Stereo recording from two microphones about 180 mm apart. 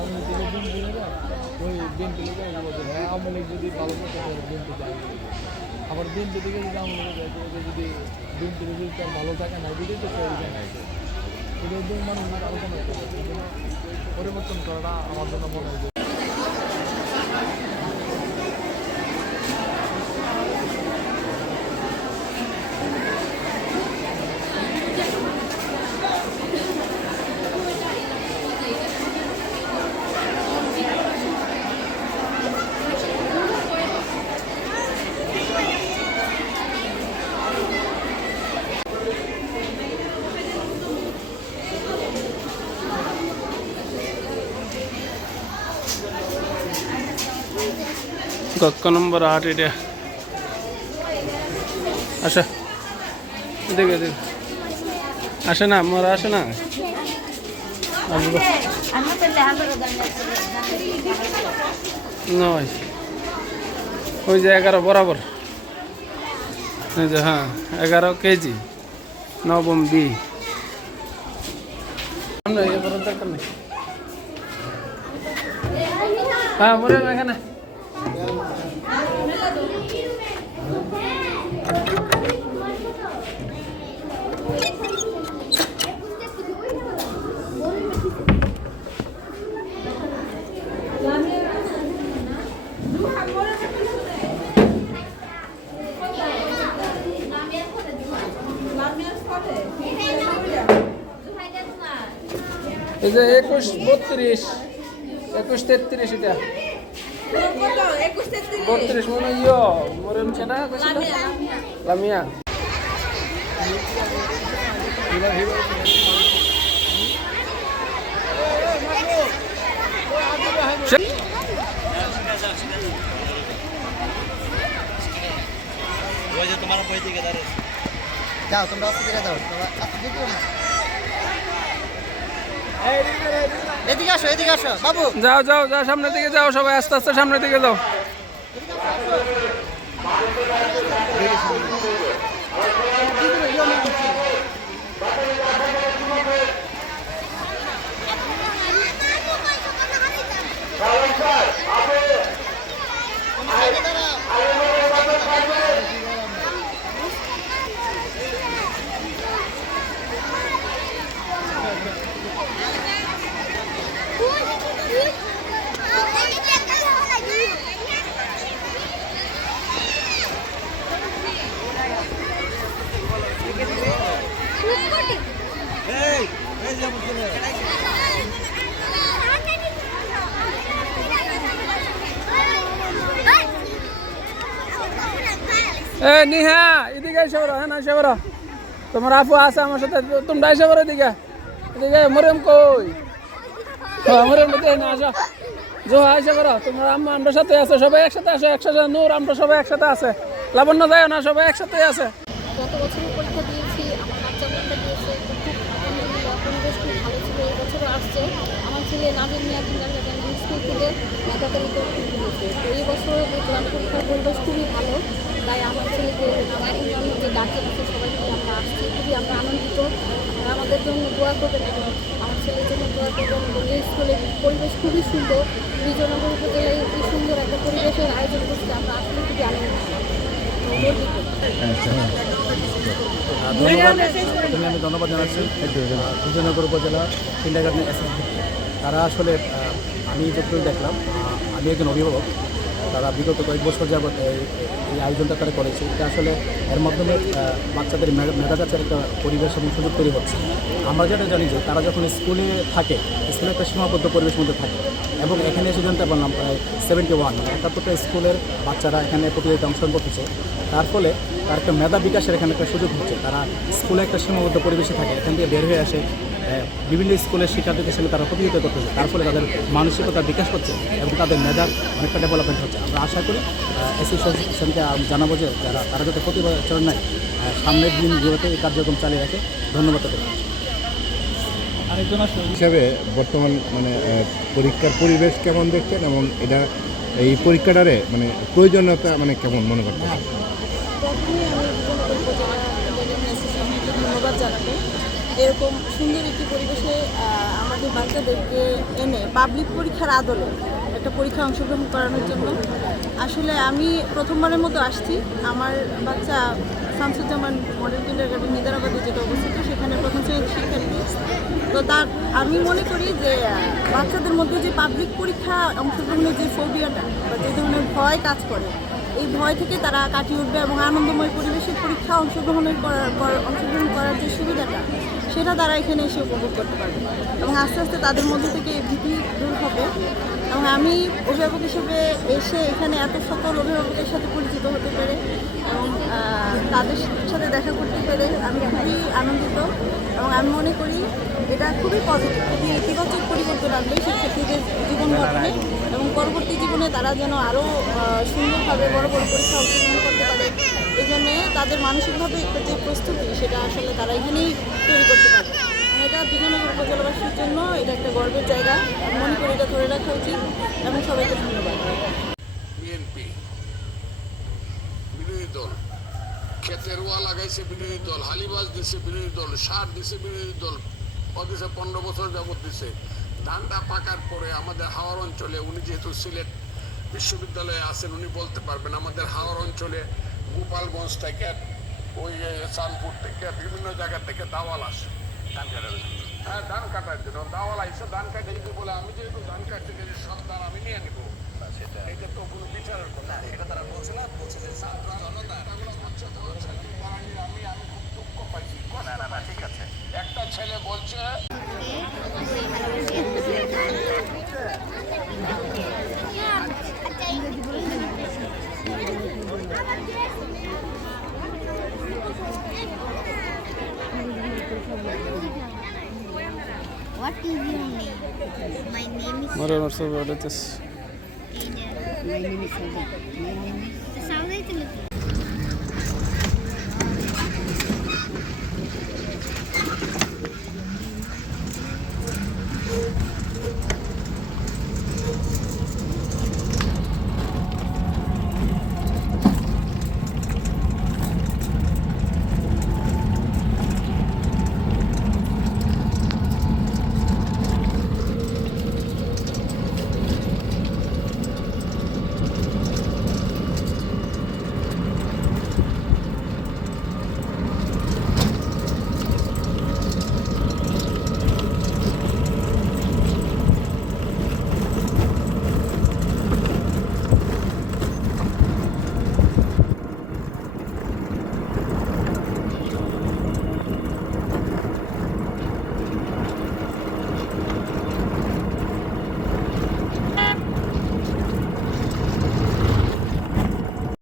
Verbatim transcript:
ওই বিএনপি লোক হ্যাঁ আওয়ামী লীগ যদি ভালো করতে পারে বিএনপি যায়, আবার বিএনপি থেকে যদি আওয়ামী লীগ যদি বিএনপি যদি ভালো থাকে না যদি তো নাই এটা মানুষ আলোচনা করতে পরিবর্তন করাটা আমার জন্য মনে হয়। কক্ষ নম্বর আট এটা। আচ্ছা দেখে দেখ আসে না মোরা আসে না নয় ওই যে এগারো বরাবর ওই যে হ্যাঁ এগারো কেজি নবম বি হ্যাঁ মরে এখানে এই যে একুশ বত্রিশ একুশ তেত্রিশ এটা বত্রিশ মনে ইয় মরেন সেটা লামিয়া তোমার বই দিকে দাঁড়িয়ে যাও তোমরা আস্তে যাও এদিকে আসো এদিকে আসো বাবু যাও যাও যাও সামনের দিকে যাও সবাই আস্তে আস্তে সামনের দিকে যাও এ নিহা এদিকে এসে বড় হ্যাঁ এসে বড় তোমার আপু আছে আমার সাথে তোমরা এসে বড় এদিকে এদিকে মরিয়ম কই মরিয়ম দেখে না আসো জোহা এসে বড় তোমরা আম্মা আমরা সাথে আছে সবাই একসাথে আসো একসাথে নূর আমরা সবাই একসাথে আছে লাবণ্য যায় না সবাই একসাথে আছে। গত বছর পরীক্ষা দিয়েছি আমার বাচ্চা বোনটা দিয়েছে খুব পরিবেশ খুব ভালো ছিল এই বছরও আসছে আমার ছেলে নাজির মিয়া কিন্ডারগার্টেন স্কুল থেকে মেধাতালিকা দিয়েছে তো এই বছর গ্রাম পরীক্ষার পরিবেশ খুবই ভালো তাই আমার ছেলেকে অন্যান্য যে ডাক্তার আছে সবাই মিলে আমরা আসছি খুবই আমরা আনন্দিত আমাদের জন্য দোয়া করবেন এবং আমার ছেলের জন্য দোয়া করবেন এবং এই স্কুলের পরিবেশ খুবই সুন্দর বিজয়নগর উপজেলায় কি সুন্দর একটা পরিবেশের আয়োজন করছে আমরা আসলে খুবই আনন্দিত। আমি ধন্যবাদ জানাচ্ছি বিজয়নগর উপজেলা কিন্ডারগার্টেন এসএসবি তারা আসলে আমি যতটুকু দেখলাম আমি একজন অভিভাবক তারা বিগত কয়েক বছর যাবত এই আয়োজনটা তারা করেছে এটা আসলে এর মাধ্যমে বাচ্চাদের মেধাজাতের একটা পরিবেশ এবং সুযোগ তৈরি হচ্ছে। আমরা যেটা জানি যে তারা যখন স্কুলে থাকে স্কুলে একটা সীমাবদ্ধ পরিবেশ মধ্যে থাকে এবং এখানে এসে জানতে পারলাম প্রায় সেভেন্টি ওয়ান একাত্তরটা স্কুলের বাচ্চারা এখানে প্রতিযোগিতা অংশগ্রহণ করতেছে। তার ফলে তার একটা মেধা বিকাশের এখানে একটা সুযোগ হচ্ছে। তারা স্কুলে একটা সীমাবদ্ধ পরিবেশে থাকে, এখান থেকে বের হয়ে আসে বিভিন্ন স্কুলের শিক্ষার্থীদের সঙ্গে তারা প্রতিযোগিতা করতেছে, তার ফলে তাদের মানসিকতার বিকাশ হচ্ছে এবং তাদের মেধার অনেকটা ডেভেলপমেন্ট হচ্ছে। আমরা আশা করি অ্যাসোসিয়েশনকে জানাবো যে যারা তারা যাতে প্রতি বছর নাই সামনের দিনগুলোতে এই কার্যক্রম চালিয়ে রাখে। ধন্যবাদ তাদের। আরেকজন হিসাবে বর্তমান মানে পরীক্ষার পরিবেশ কেমন দেখছেন এবং এটা এই পরীক্ষাটারে মানে প্রয়োজনীয়তা মানে কেমন মনে করতেন? ধন্যবাদ জানাতে এরকম সুন্দর একটি পরিবেশে আমাদের বাচ্চাদেরকে এনে পাবলিক পরীক্ষার আদলে একটা পরীক্ষা অংশগ্রহণ করানোর জন্য। আসলে আমি প্রথমবারের মতো আসছি। আমার বাচ্চা শামসুজ্জামান মডেল কিন্ডারগার্টেন নিজারাবাদে যেটা অবস্থিত, সেখানে প্রথম শ্রেণীর শিক্ষার্থী। তো তার আমি মনে করি যে বাচ্চাদের মধ্যে যে পাবলিক পরীক্ষা অংশগ্রহণের যে ফোবিয়াটা বা যে ধরনের ভয় কাজ করে, এই ভয় থেকে তারা কাটিয়ে উঠবে এবং আনন্দময় পরিবেশে পরীক্ষা অংশগ্রহণের করার অংশগ্রহণ করার যে সুবিধাটা, সেটা তারা এখানে এসে উপভোগ করতে পারবে এবং আস্তে আস্তে তাদের মধ্যে থেকে ভীতি দূর হবে। এবং আমি অভিভাবক হিসেবে এসে এখানে এত সকল অভিভাবকের সাথে পরিচিত হতে পেরে এবং তাদের সাথে দেখা করতে পেরে আমি খুবই আনন্দিত এবং আমি মনে করি এটা খুবই পজিটিভ, খুবই ইতিবাচক পরিবর্তন আনবে শিক্ষার্থীদের জীবন গঠনে এবং পরবর্তী জীবনে তারা যেন আরও সুন্দরভাবে বড় বড় পরীক্ষা অংশগ্রহণ করতে পারে। এই জন্যে তাদের মানসিকভাবে যে প্রস্তুতি, সেটা আসলে তারা এখানেই তৈরি করতে পারে। এটা বিজয়নগর উপজেলাবাসীর জন্য এটা একটা গর্বের জায়গা, মনে করি এটা ধরে রাখা উচিত এবং সবাইকে ধন্যবাদ। বিএনপি বিরোধী দল, ক্ষেতে রোয়া লাগাইছে বিরোধী দল, হালিবাস দিচ্ছে বিরোধী দল, সার দিচ্ছে বিরোধী দল, অথচে পনেরো বছর যাবত দিচ্ছে। ধানটা পাকার পরে আমাদের হাওড় অঞ্চলে, উনি যেহেতু সিলেট বিশ্ববিদ্যালয়ে আছেন উনি বলতে পারবেন, আমাদের হাওড় অঞ্চলে গোপালগঞ্জ থেকে ওই চাঁদপুর থেকে বিভিন্ন জায়গা থেকে দাওয়াল আসে ধান কাটার জন্য। হ্যাঁ, ধান কাটার জন্য দাওয়াল আসছে, ধান কাটে যদি বলে আমি যেহেতু ধান কাটতে গেলে সব ধান আমি নিয়ে নিবো, সেটা এটা তো কোনো বিচারের কথা। এটা তারা বলছে না, বলছে যে ছাত্র জনতা আমি আমি খুব দুঃখ পাইছি। না না না ঠিক আছে, একটা ছেলে বলছে What is your name? My name is Mara Marsa Vadatis. My name is Saudi. My name is Saudi.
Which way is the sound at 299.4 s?
5° left (ahead or behind).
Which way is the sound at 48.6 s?
15° left (ahead or behind).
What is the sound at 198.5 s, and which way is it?
Speech, 25° right (ahead or behind).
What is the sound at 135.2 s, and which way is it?
A man's voice, 10° right (ahead or behind).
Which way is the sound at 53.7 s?
5° left (ahead or behind).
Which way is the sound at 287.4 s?
55° left (ahead or behind).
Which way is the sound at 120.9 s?
5° right (ahead or behind).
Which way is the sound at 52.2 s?
15° left (ahead or behind).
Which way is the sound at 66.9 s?
5° left (ahead or behind).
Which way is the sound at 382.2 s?
30° left (ahead or behind).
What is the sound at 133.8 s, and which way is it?
Speech, 10° left (ahead or behind).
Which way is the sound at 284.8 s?
50° left (ahead or behind).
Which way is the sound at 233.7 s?
50° right (ahead or behind).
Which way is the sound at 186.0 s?
5° right (ahead or behind).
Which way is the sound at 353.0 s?
25° left (ahead or behind).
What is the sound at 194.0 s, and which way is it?
A man's voice, 25° right (ahead or behind).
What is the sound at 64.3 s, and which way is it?
Speech, 5° left (ahead or behind).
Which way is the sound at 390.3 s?
35° right (ahead or behind).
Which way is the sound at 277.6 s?
35° left (ahead or behind).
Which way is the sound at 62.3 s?
5° left (ahead or behind).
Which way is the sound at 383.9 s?
15° left (ahead or behind).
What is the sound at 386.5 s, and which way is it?
Speech, 5° left (ahead or behind).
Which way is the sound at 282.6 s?
55° left (ahead or behind).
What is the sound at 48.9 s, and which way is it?
Speech, centre (ahead or behind).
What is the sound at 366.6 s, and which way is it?
A man's voice, 60° left (ahead or behind).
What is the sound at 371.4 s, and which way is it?
A man's voice, 55° left (ahead or behind).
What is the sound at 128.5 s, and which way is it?
Speech, 15° left (ahead or behind).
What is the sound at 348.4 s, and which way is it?
Speech, 30° left (ahead or behind).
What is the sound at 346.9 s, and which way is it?
Speech, 5° left (ahead or behind).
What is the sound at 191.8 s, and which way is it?
Speech, 30° right (ahead or behind).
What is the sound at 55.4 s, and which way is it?
Speech, 5° left (ahead or behind).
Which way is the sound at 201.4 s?
20° right (ahead or behind).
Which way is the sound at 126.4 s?
55° left (ahead or behind).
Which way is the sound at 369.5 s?
55° left (ahead or behind).